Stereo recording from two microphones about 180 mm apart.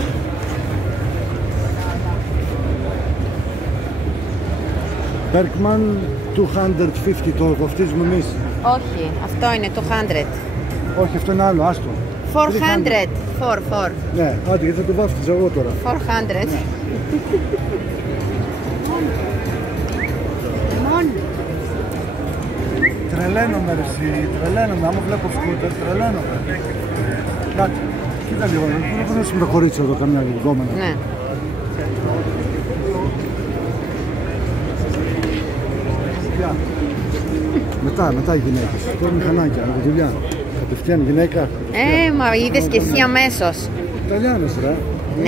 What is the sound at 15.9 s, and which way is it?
Speech, centre (ahead or behind).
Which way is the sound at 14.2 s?
30° left (ahead or behind).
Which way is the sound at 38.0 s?
15° left (ahead or behind).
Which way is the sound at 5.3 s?
40° left (ahead or behind).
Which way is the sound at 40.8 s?
50° left (ahead or behind).